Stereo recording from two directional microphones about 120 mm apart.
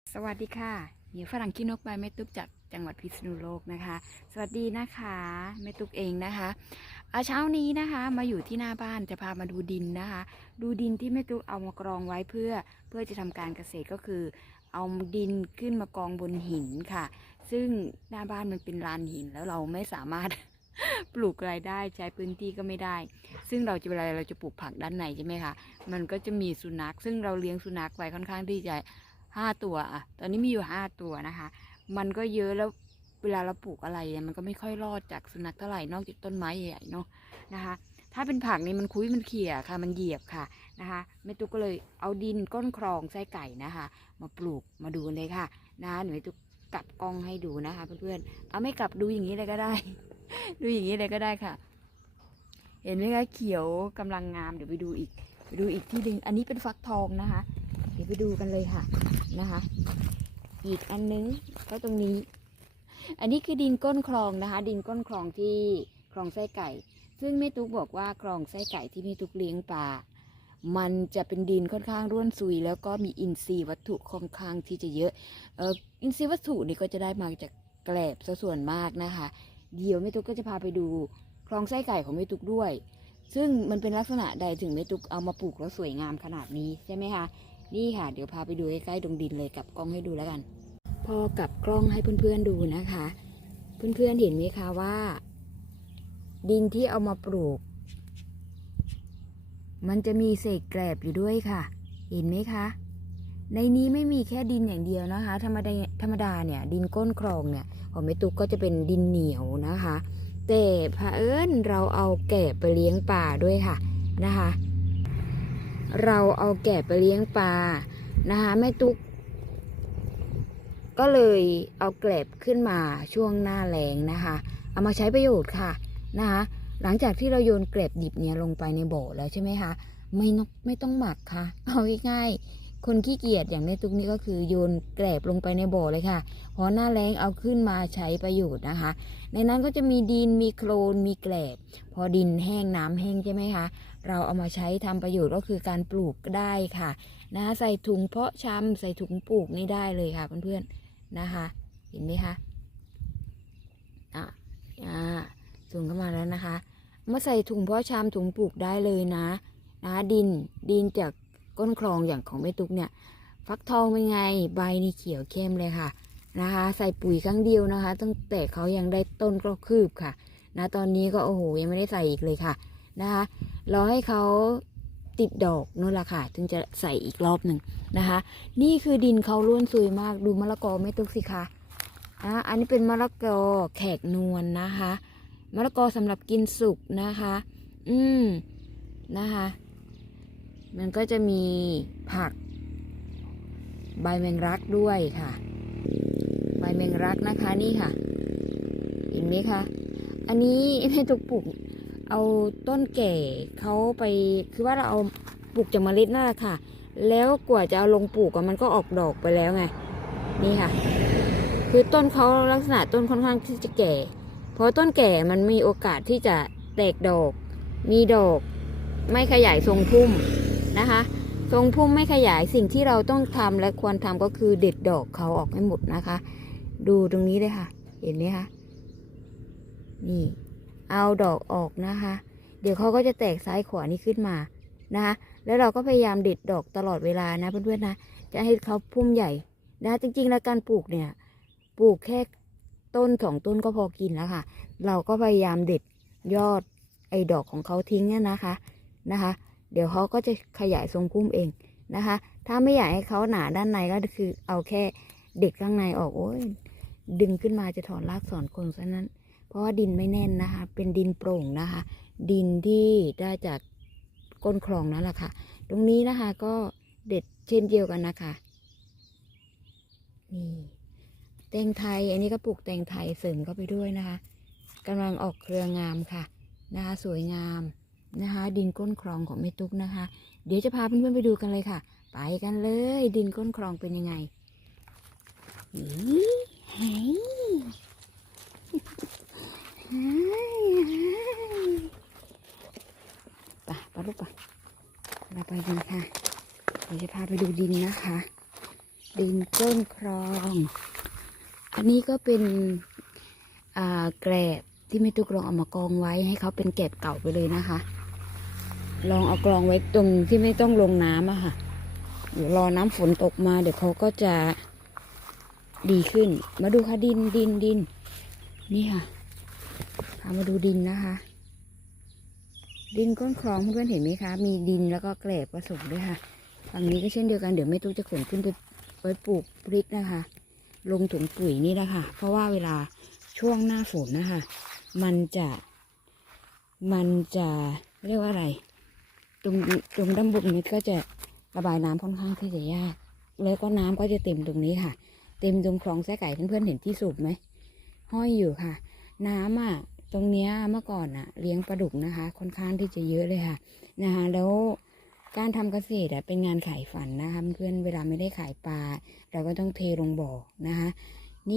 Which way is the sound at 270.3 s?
30° left (ahead or behind).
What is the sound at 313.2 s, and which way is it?
Speech, 45° left (ahead or behind).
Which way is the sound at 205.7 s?
50° left (ahead or behind).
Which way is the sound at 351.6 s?
25° left (ahead or behind).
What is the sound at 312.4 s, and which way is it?
Speech, 30° left (ahead or behind).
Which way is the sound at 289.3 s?
25° left (ahead or behind).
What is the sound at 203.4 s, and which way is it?
Speech, 45° left (ahead or behind).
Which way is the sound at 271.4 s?
35° left (ahead or behind).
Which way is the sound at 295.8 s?
25° left (ahead or behind).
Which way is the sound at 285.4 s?
15° right (ahead or behind).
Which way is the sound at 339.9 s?
70° left (ahead or behind).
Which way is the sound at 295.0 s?
5° left (ahead or behind).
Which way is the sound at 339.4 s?
90° left.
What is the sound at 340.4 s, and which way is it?
A woman's voice, 45° left (ahead or behind).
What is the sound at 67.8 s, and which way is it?
Speech, 35° right (ahead or behind).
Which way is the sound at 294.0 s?
20° left (ahead or behind).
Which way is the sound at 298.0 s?
25° left (ahead or behind).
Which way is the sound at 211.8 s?
45° left (ahead or behind).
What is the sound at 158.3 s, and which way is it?
A woman's voice, 35° left (ahead or behind).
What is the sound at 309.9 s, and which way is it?
Speech, 35° left (ahead or behind).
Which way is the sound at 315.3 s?
25° right (ahead or behind).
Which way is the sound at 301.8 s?
35° left (ahead or behind).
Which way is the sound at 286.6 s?
45° left (ahead or behind).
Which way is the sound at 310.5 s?
55° left (ahead or behind).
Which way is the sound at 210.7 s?
80° right.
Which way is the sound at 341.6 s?
30° left (ahead or behind).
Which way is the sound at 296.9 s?
5° left (ahead or behind).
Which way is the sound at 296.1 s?
Centre (ahead or behind).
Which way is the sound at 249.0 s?
20° left (ahead or behind).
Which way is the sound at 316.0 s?
45° left (ahead or behind).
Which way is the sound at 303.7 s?
25° left (ahead or behind).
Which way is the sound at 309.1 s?
55° left (ahead or behind).